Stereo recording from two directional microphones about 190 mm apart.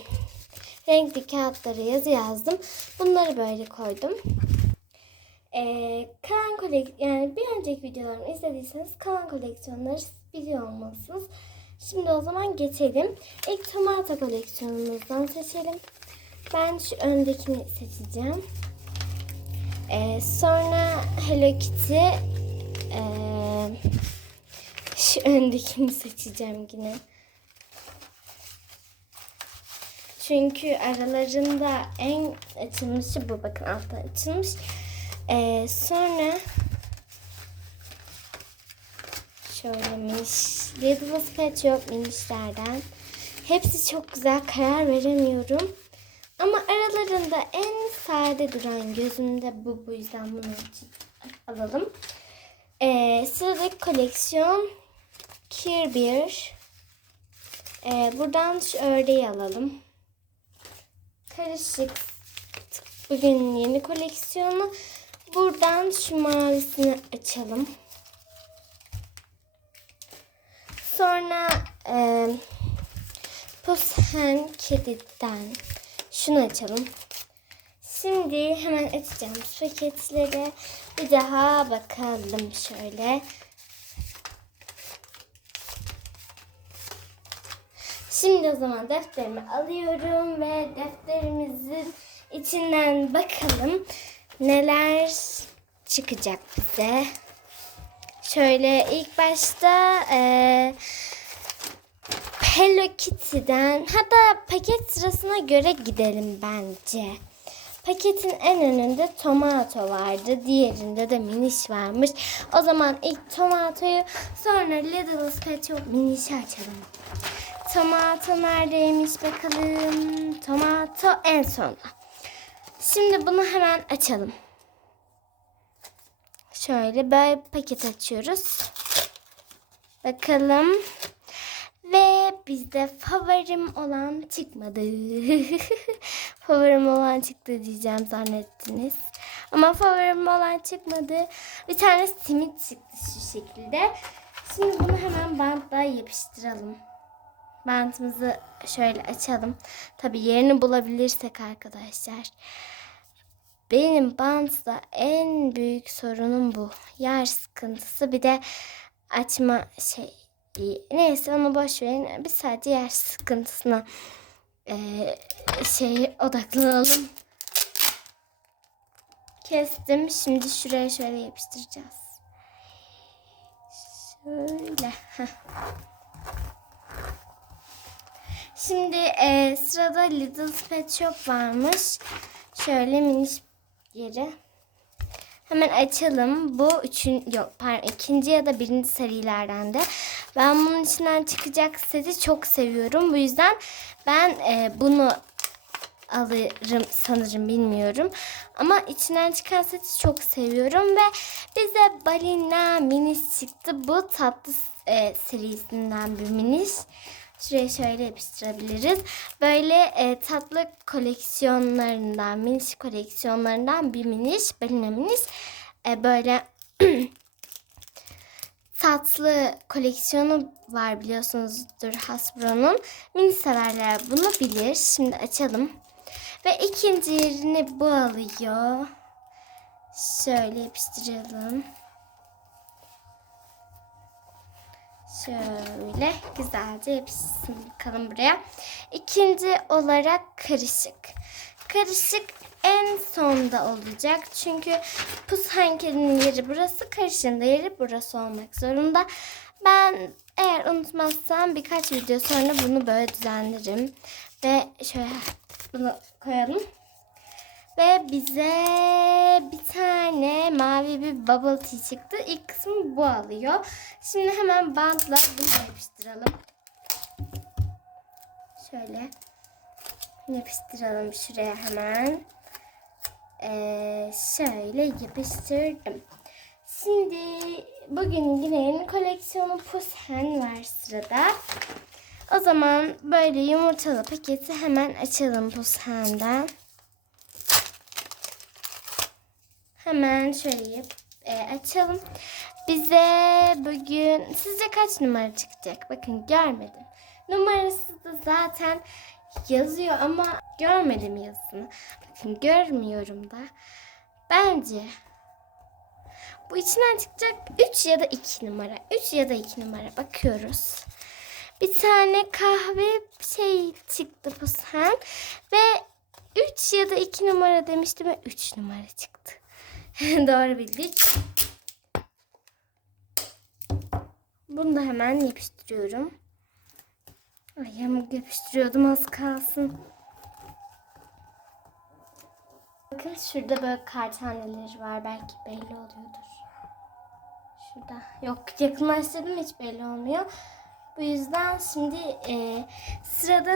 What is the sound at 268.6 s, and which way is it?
Speech, 50° right (ahead or behind).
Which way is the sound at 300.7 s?
50° right (ahead or behind).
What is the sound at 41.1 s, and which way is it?
A woman's voice, 25° right (ahead or behind).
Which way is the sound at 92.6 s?
40° right (ahead or behind).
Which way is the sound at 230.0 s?
50° right (ahead or behind).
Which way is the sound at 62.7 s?
25° right (ahead or behind).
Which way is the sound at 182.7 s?
50° right (ahead or behind).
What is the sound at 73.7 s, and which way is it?
A child's voice, 25° right (ahead or behind).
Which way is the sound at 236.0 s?
55° right (ahead or behind).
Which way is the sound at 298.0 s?
45° right (ahead or behind).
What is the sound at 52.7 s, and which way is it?
Speech, 30° right (ahead or behind).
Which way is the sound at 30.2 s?
40° right (ahead or behind).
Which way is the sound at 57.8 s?
30° right (ahead or behind).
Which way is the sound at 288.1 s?
Centre (ahead or behind).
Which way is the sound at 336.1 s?
15° right (ahead or behind).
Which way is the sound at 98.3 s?
35° right (ahead or behind).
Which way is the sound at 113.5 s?
20° right (ahead or behind).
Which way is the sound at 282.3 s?
45° right (ahead or behind).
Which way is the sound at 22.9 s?
25° right (ahead or behind).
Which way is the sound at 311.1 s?
55° right (ahead or behind).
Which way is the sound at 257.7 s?
50° right (ahead or behind).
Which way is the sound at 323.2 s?
50° right (ahead or behind).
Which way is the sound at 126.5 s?
50° right (ahead or behind).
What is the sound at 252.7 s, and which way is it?
Child singing, 50° right (ahead or behind).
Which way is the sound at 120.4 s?
50° right (ahead or behind).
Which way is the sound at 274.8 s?
50° right (ahead or behind).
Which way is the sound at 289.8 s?
50° right (ahead or behind).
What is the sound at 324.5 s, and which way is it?
Speech, 50° right (ahead or behind).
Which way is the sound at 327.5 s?
50° right (ahead or behind).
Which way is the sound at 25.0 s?
30° right (ahead or behind).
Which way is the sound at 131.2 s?
50° right (ahead or behind).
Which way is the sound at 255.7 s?
45° right (ahead or behind).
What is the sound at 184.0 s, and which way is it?
Speech, 35° right (ahead or behind).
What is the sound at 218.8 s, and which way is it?
A child's voice, 50° right (ahead or behind).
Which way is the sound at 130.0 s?
55° right (ahead or behind).